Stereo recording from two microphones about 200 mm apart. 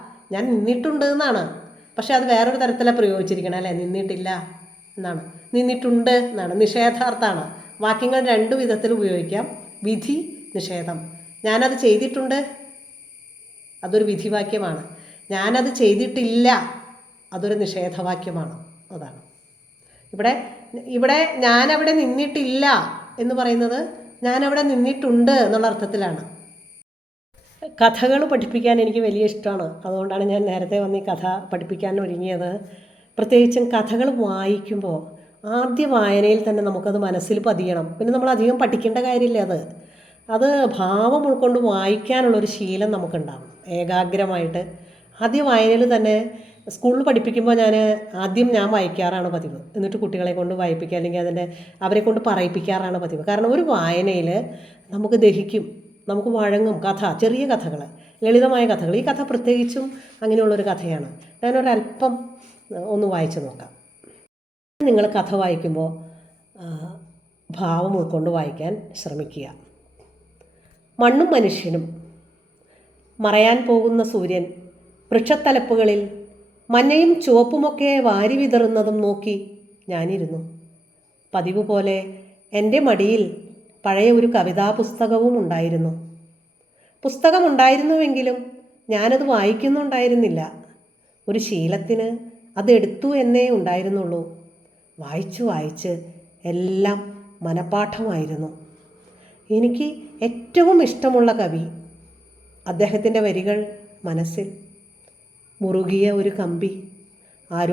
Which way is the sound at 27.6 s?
Centre (ahead or behind).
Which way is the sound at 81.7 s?
30° right (ahead or behind).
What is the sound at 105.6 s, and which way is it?
A woman's voice, 30° right (ahead or behind).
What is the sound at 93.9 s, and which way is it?
A man's voice, 5° right (ahead or behind).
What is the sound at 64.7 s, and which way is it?
A woman's voice, 5° right (ahead or behind).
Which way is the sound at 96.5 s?
5° right (ahead or behind).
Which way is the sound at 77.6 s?
30° right (ahead or behind).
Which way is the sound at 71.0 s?
30° right (ahead or behind).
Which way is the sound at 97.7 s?
30° right (ahead or behind).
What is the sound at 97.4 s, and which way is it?
Music, 30° right (ahead or behind).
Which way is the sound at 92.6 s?
30° right (ahead or behind).